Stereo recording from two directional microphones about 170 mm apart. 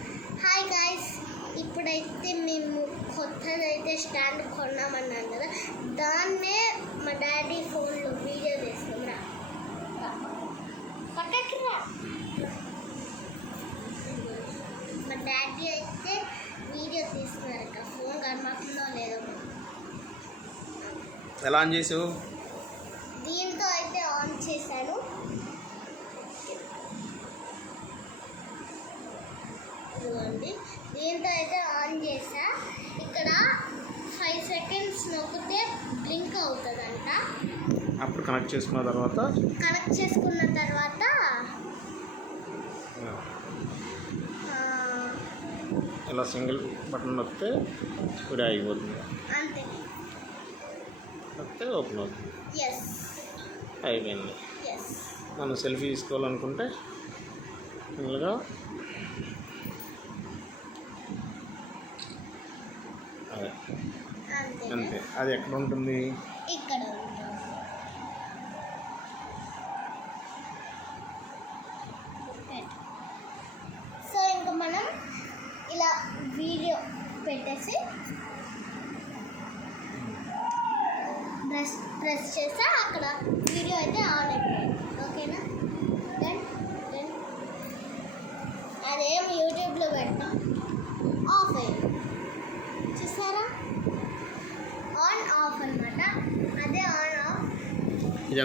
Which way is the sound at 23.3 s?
70° left (ahead or behind).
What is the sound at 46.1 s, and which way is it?
Speech, 5° right (ahead or behind).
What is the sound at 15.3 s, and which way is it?
A woman's voice, 70° left (ahead or behind).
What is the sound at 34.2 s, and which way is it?
A child's voice, 60° left (ahead or behind).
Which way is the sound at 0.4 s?
65° left (ahead or behind).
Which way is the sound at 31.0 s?
65° left (ahead or behind).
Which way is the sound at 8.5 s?
70° left (ahead or behind).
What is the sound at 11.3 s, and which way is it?
A child's voice, 35° left (ahead or behind).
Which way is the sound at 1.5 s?
65° left (ahead or behind).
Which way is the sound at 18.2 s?
65° left (ahead or behind).